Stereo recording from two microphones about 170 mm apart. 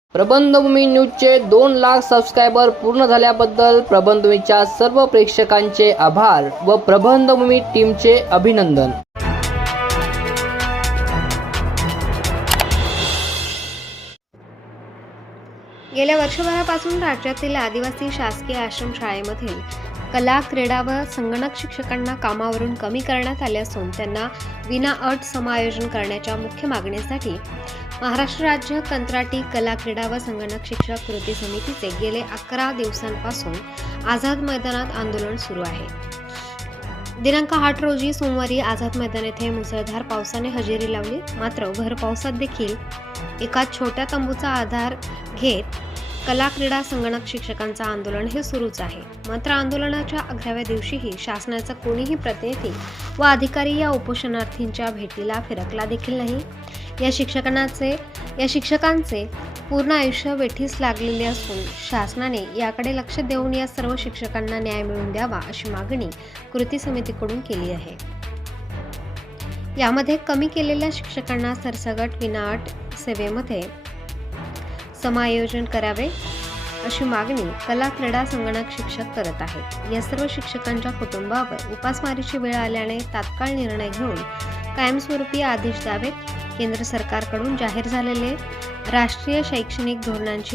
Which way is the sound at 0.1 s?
20° right (ahead or behind).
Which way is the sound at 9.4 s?
Centre (ahead or behind).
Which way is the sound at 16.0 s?
Centre (ahead or behind).